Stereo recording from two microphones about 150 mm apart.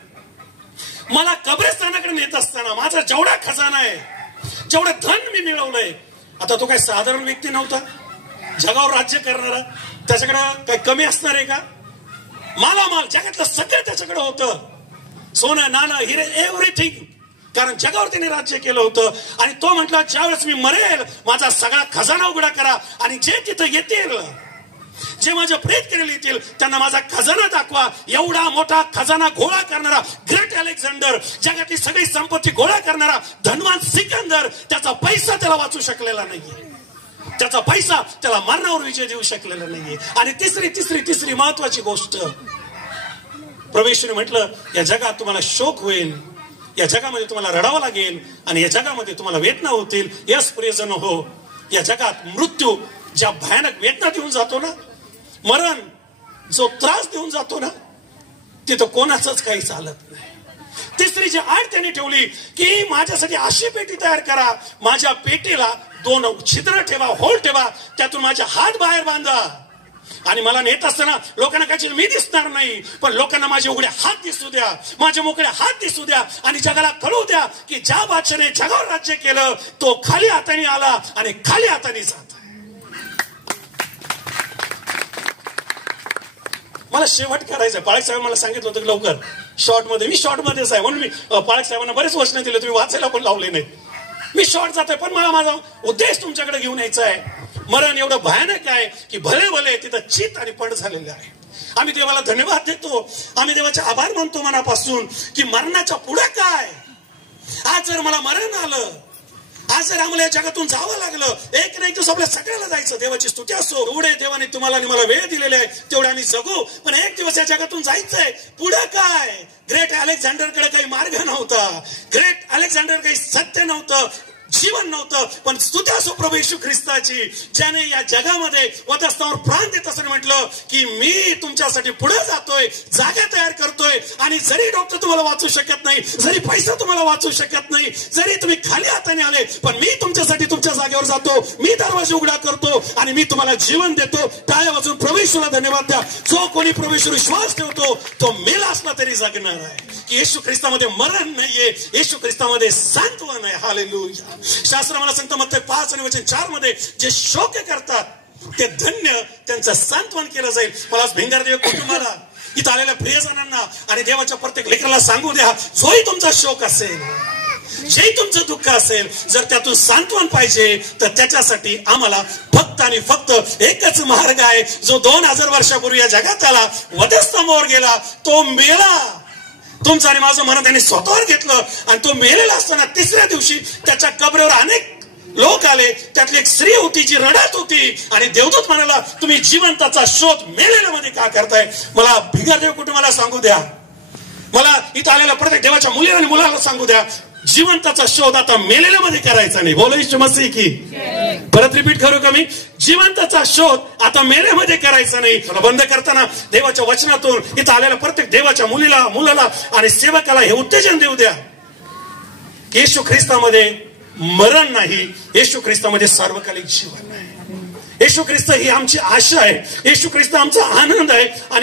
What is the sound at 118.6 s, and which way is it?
A man's voice, 40° right (ahead or behind).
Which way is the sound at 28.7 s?
25° right (ahead or behind).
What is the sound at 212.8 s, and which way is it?
A man's voice, 50° right (ahead or behind).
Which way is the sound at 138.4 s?
45° right (ahead or behind).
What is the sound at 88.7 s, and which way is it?
A man's voice, 45° right (ahead or behind).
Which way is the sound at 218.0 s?
55° right (ahead or behind).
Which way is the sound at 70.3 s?
40° right (ahead or behind).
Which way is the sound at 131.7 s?
35° right (ahead or behind).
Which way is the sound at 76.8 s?
30° right (ahead or behind).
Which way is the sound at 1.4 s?
50° right (ahead or behind).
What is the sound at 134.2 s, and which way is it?
A man's voice, 40° right (ahead or behind).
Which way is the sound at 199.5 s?
40° right (ahead or behind).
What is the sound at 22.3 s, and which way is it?
Speech, 55° right (ahead or behind).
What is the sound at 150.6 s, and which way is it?
Speech, 35° right (ahead or behind).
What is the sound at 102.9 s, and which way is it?
A man's voice, 20° right (ahead or behind).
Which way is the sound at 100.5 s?
25° right (ahead or behind).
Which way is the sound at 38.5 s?
25° right (ahead or behind).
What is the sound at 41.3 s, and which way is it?
Speech, 50° right (ahead or behind).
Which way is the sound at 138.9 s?
20° right (ahead or behind).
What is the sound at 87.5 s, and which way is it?
A man's voice, 45° right (ahead or behind).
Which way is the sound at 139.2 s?
40° right (ahead or behind).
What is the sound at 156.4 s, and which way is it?
Speech, 50° right (ahead or behind).